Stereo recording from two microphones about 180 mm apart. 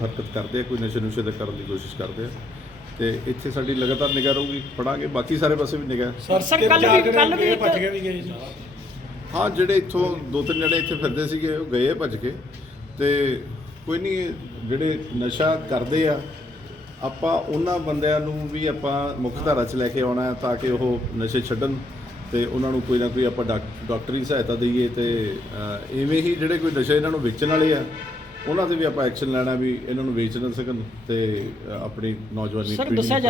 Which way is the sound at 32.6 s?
50° right (ahead or behind).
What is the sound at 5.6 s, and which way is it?
A man's voice, 30° right (ahead or behind).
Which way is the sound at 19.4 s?
15° right (ahead or behind).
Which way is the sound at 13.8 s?
15° right (ahead or behind).